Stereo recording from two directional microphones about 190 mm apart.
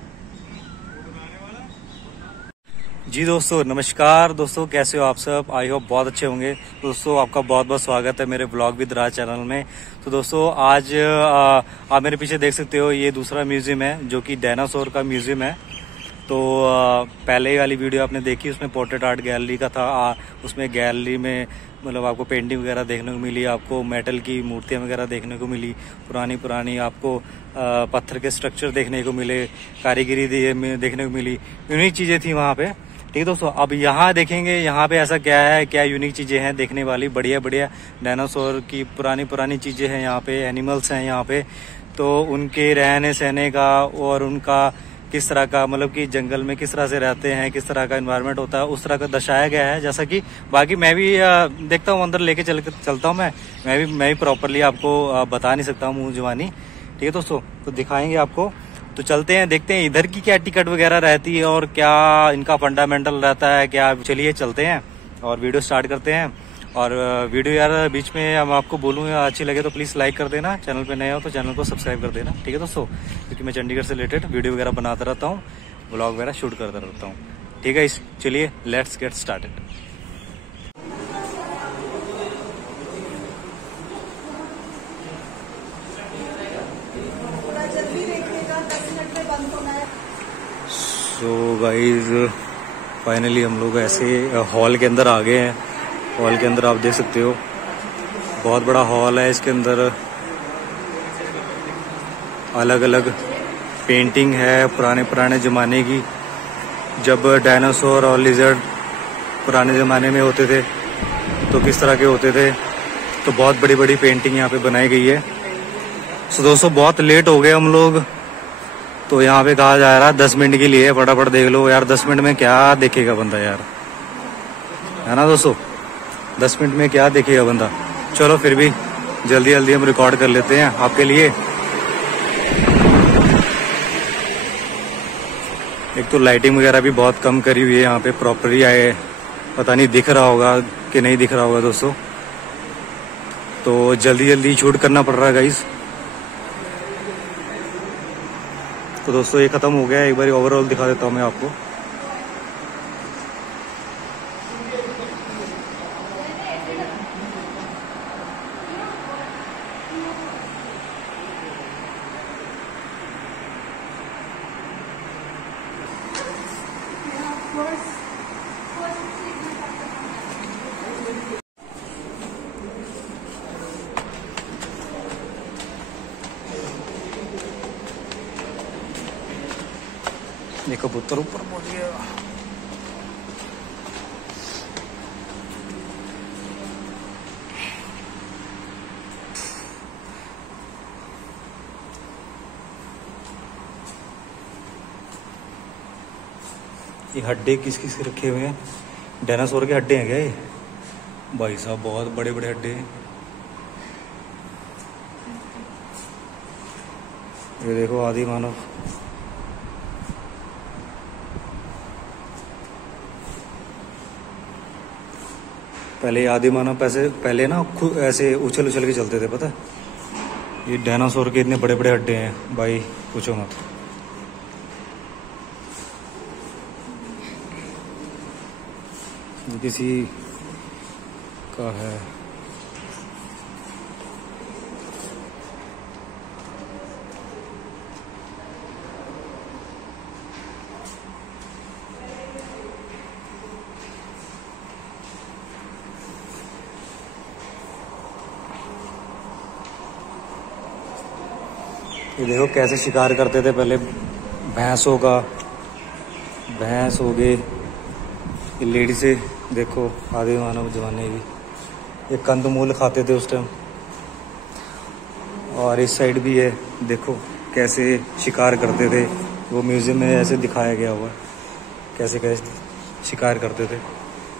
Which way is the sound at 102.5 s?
Centre (ahead or behind).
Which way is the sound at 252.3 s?
15° left (ahead or behind).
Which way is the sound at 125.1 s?
5° left (ahead or behind).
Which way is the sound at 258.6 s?
5° left (ahead or behind).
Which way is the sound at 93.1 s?
Centre (ahead or behind).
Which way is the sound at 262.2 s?
15° left (ahead or behind).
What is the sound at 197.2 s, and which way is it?
A man's voice, 5° left (ahead or behind).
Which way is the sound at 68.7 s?
Centre (ahead or behind).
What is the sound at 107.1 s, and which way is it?
A man's voice, 5° left (ahead or behind).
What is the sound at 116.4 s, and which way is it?
Speech, 5° left (ahead or behind).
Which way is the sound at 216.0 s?
Centre (ahead or behind).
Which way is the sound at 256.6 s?
5° left (ahead or behind).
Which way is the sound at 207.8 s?
5° left (ahead or behind).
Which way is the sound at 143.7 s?
15° left (ahead or behind).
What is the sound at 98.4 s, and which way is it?
A man's voice, centre (ahead or behind).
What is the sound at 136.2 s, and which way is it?
A man's voice, 5° left (ahead or behind).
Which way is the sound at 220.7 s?
Centre (ahead or behind).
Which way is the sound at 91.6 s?
Centre (ahead or behind).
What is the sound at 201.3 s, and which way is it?
A man's voice, 5° left (ahead or behind).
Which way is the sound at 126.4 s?
5° right (ahead or behind).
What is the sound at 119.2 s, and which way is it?
A man's voice, centre (ahead or behind).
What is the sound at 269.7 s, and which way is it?
Speech, centre (ahead or behind).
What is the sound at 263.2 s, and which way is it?
Speech, centre (ahead or behind).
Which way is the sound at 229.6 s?
10° left (ahead or behind).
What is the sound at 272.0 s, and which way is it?
Speech, 10° left (ahead or behind).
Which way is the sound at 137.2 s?
10° left (ahead or behind).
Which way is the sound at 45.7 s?
5° left (ahead or behind).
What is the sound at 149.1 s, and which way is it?
Speech, 5° left (ahead or behind).